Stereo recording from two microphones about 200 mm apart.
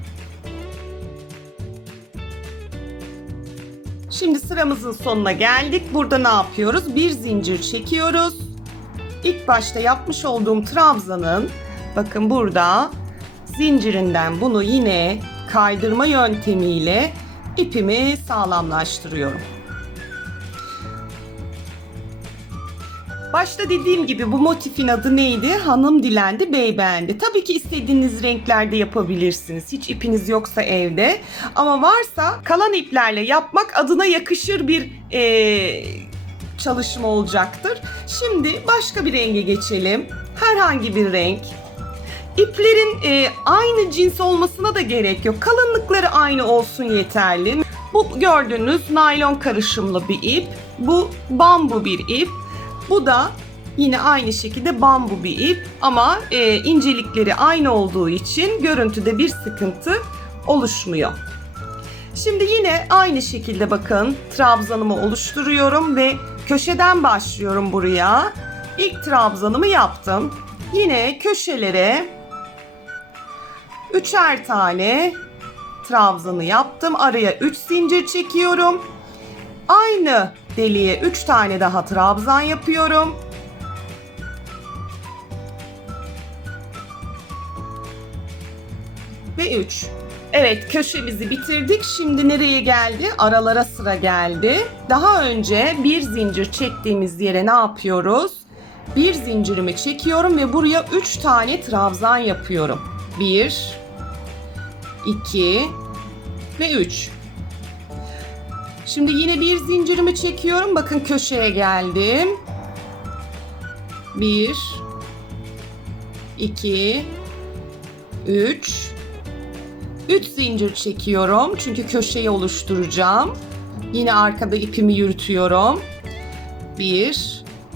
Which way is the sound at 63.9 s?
5° right (ahead or behind).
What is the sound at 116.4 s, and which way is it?
A woman's voice, 20° right (ahead or behind).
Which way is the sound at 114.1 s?
20° right (ahead or behind).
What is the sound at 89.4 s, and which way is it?
A woman's voice, 15° right (ahead or behind).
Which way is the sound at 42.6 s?
10° right (ahead or behind).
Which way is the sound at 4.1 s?
20° right (ahead or behind).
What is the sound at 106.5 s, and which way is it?
A woman's voice, 20° right (ahead or behind).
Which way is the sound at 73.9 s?
15° right (ahead or behind).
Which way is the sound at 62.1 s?
15° right (ahead or behind).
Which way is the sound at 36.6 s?
20° right (ahead or behind).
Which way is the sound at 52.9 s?
20° right (ahead or behind).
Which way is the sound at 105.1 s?
20° right (ahead or behind).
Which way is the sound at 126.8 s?
20° right (ahead or behind).